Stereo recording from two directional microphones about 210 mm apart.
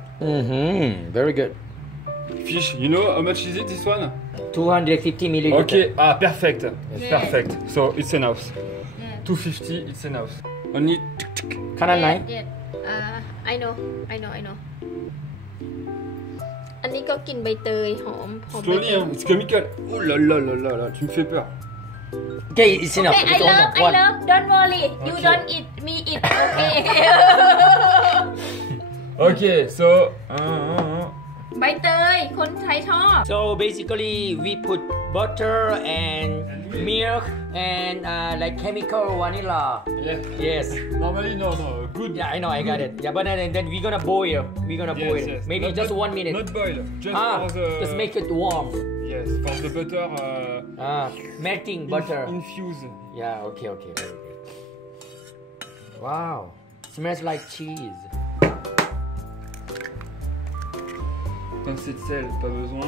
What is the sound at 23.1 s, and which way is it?
A woman's voice, 40° left (ahead or behind).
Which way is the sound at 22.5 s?
Centre (ahead or behind).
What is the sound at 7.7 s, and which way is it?
Speech, 35° right (ahead or behind).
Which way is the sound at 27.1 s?
45° left (ahead or behind).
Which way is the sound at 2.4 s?
45° right (ahead or behind).